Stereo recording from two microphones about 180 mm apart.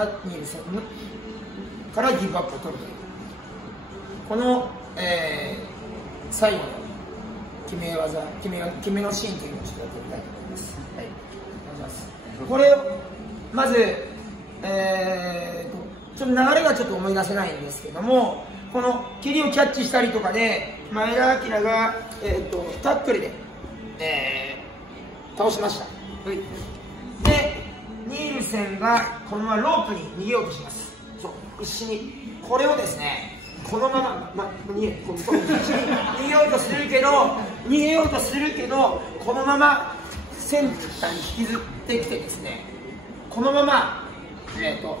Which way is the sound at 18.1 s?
5° right (ahead or behind).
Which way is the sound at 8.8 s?
15° right (ahead or behind).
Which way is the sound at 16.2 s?
15° right (ahead or behind).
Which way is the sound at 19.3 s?
10° right (ahead or behind).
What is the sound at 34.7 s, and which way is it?
Speech, 15° right (ahead or behind).